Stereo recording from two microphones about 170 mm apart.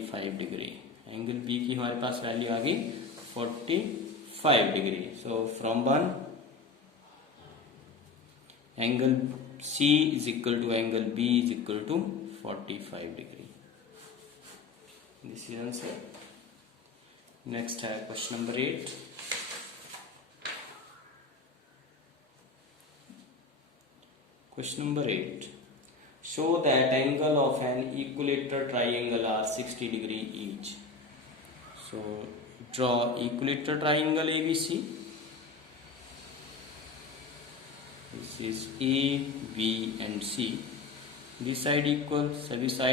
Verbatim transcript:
Five degree. Angle B की हमारे पास value आ गई forty five degree. So from one angle C is equal to angle B is equal to forty-five degree. This is answer. Next है question number eight. Question number eight. Show that angle of an equilateral triangle are sixty degree each. So draw equilateral triangle A B C. This is A, B and C. This side equal, सभी side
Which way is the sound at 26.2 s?
45° right (ahead or behind).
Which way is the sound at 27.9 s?
45° right (ahead or behind).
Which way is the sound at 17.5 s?
30° right (ahead or behind).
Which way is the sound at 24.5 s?
45° right (ahead or behind).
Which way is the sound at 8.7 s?
40° right (ahead or behind).